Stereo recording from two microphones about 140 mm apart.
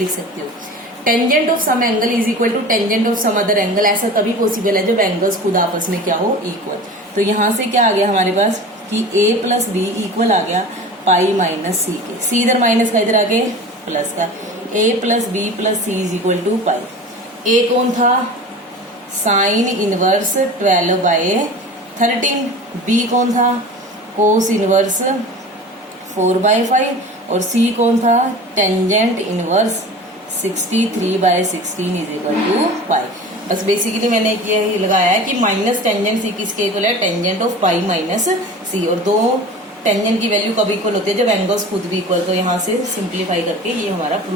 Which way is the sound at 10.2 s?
60° right (ahead or behind).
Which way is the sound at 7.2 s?
65° right (ahead or behind).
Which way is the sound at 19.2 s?
60° right (ahead or behind).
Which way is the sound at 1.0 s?
85° right.